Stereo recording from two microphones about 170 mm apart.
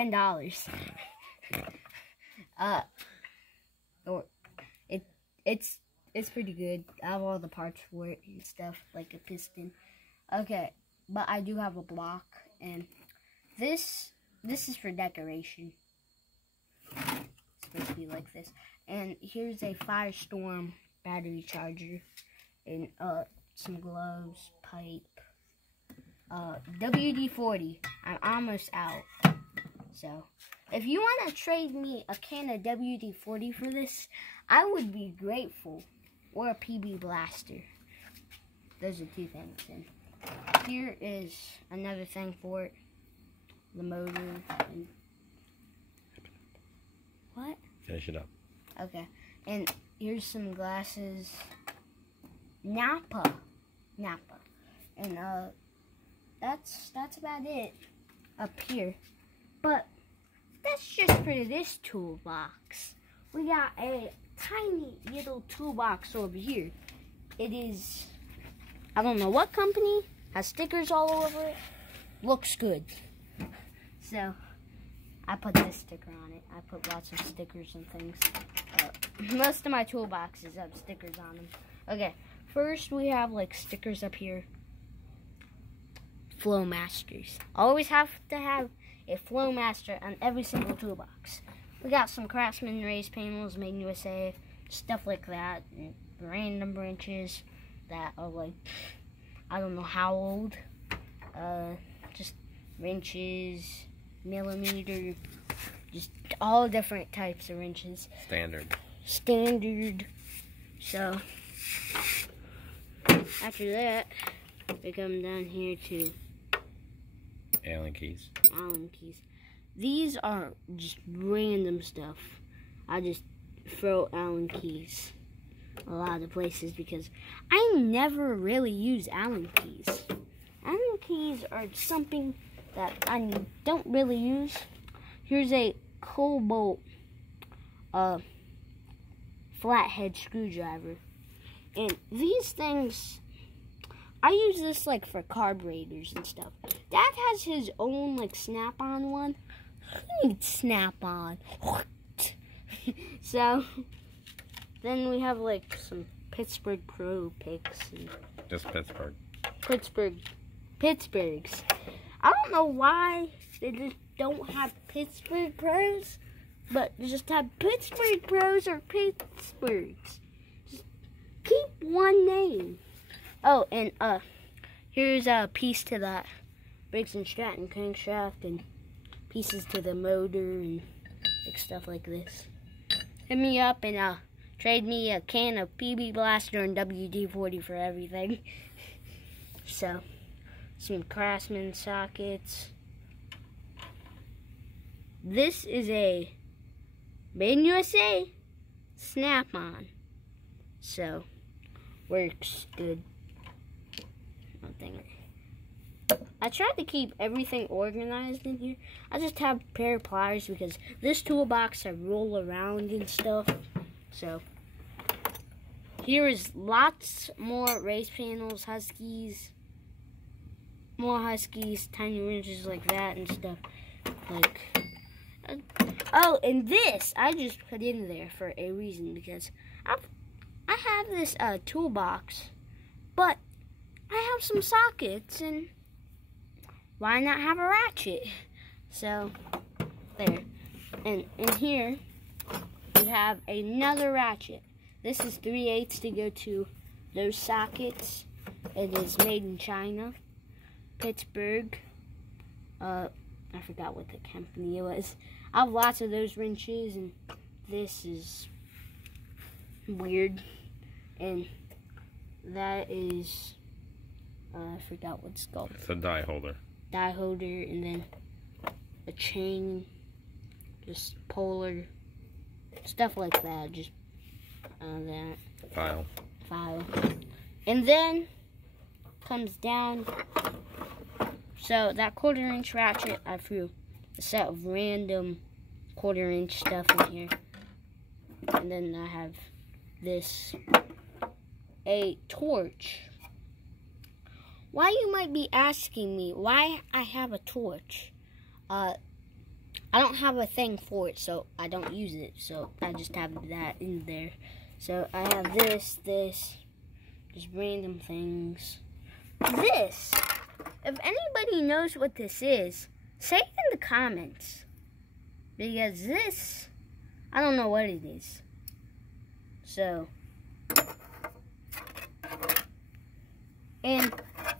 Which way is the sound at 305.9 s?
45° right (ahead or behind).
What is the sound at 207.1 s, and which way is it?
Speech, 35° right (ahead or behind).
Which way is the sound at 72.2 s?
65° right (ahead or behind).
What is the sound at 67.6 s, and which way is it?
A woman's voice, 40° right (ahead or behind).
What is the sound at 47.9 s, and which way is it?
A woman's voice, 10° right (ahead or behind).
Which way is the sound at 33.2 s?
15° left (ahead or behind).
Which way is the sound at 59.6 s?
50° left (ahead or behind).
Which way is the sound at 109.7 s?
25° right (ahead or behind).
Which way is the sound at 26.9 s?
10° left (ahead or behind).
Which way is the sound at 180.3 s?
25° right (ahead or behind).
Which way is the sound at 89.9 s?
Centre (ahead or behind).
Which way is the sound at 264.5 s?
30° right (ahead or behind).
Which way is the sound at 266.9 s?
35° right (ahead or behind).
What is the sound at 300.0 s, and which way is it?
Speech, 45° right (ahead or behind).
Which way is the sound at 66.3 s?
45° right (ahead or behind).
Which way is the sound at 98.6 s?
10° right (ahead or behind).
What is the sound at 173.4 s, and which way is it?
Speech, 25° right (ahead or behind).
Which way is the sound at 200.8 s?
20° right (ahead or behind).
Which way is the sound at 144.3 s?
35° right (ahead or behind).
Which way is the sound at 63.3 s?
25° left (ahead or behind).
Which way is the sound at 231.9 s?
20° right (ahead or behind).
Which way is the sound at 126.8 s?
20° right (ahead or behind).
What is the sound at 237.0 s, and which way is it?
A woman's voice, 15° right (ahead or behind).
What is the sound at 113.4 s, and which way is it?
Speech, 15° left (ahead or behind).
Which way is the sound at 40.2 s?
Centre (ahead or behind).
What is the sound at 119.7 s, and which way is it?
Speech, 40° right (ahead or behind).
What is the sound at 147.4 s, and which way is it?
A woman's voice, 35° right (ahead or behind).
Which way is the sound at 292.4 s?
35° right (ahead or behind).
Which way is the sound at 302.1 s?
45° right (ahead or behind).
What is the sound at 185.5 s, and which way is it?
Speech, 25° right (ahead or behind).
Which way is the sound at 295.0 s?
45° right (ahead or behind).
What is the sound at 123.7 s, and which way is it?
Speech, 35° right (ahead or behind).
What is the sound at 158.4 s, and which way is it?
Speech, 5° right (ahead or behind).